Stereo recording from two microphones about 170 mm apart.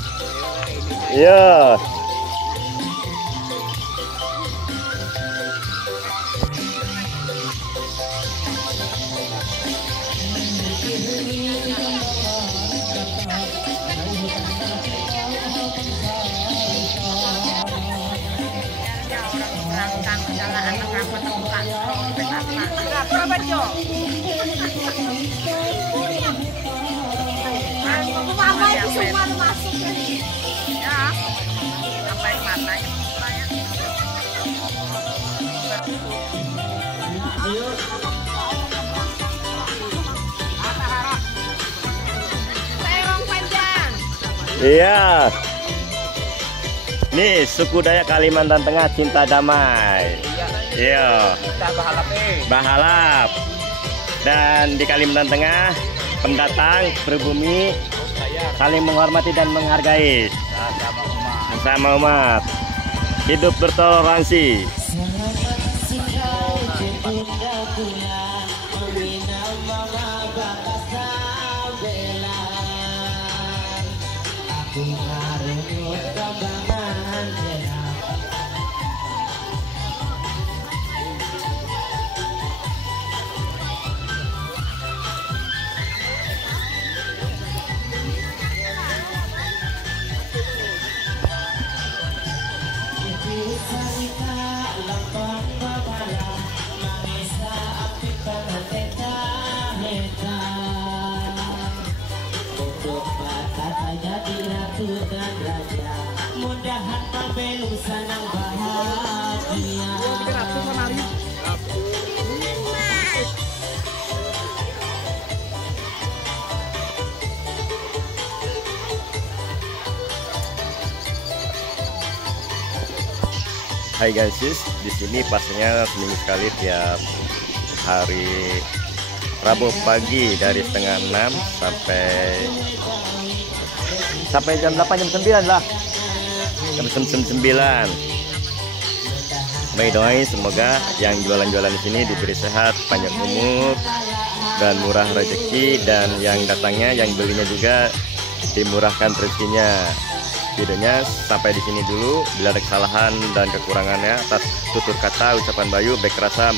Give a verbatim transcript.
Iya. Mama itu semua masuk ya, sampai matanya banyak. Terong panjang. Iya. Nih suku Dayak Kalimantan Tengah cinta damai. Iya. Kita bahalap eh. Bahalap. Dan di Kalimantan Tengah pendatang berbumi saling menghormati dan menghargai sama umat, hidup bertoleransi. Mudahan pabelu sanang bahagia. Hai guys, di sini pastinya seminggu sekali tiap hari Rabu pagi dari setengah enam sampai sampai jam delapan, jam sembilan lah, jam sembilan. Baik, doain semoga yang jualan-jualan di sini diberi sehat, panjang umur dan murah rezeki, dan yang datangnya, yang belinya juga dimurahkan rezekinya. Videonya sampai di sini dulu. Bila ada kesalahan dan kekurangannya atas tutur kata, ucapan Bayu, baik rasa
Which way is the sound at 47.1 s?
45° right (ahead or behind).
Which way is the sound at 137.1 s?
30° right (ahead or behind).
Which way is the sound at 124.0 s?
35° right (ahead or behind).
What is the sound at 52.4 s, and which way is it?
Speech, 55° right (ahead or behind).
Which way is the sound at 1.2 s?
55° left (ahead or behind).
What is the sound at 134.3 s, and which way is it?
Speech, 20° right (ahead or behind).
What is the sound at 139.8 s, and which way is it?
Speech, 35° right (ahead or behind).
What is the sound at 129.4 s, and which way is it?
Speech, 35° right (ahead or behind).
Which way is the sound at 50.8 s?
50° right (ahead or behind).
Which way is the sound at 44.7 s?
25° left (ahead or behind).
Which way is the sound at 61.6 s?
40° right (ahead or behind).